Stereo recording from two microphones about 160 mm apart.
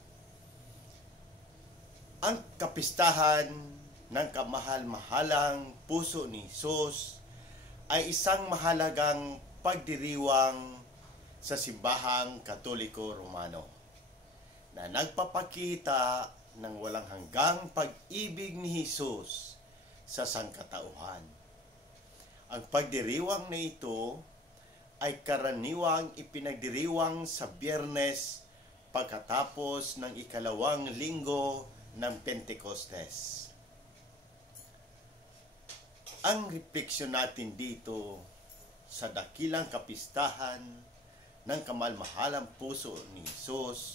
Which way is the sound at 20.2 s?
15° right (ahead or behind).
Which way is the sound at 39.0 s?
15° right (ahead or behind).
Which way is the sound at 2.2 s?
15° right (ahead or behind).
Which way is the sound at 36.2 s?
15° right (ahead or behind).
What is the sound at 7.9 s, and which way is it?
A man's voice, 15° right (ahead or behind).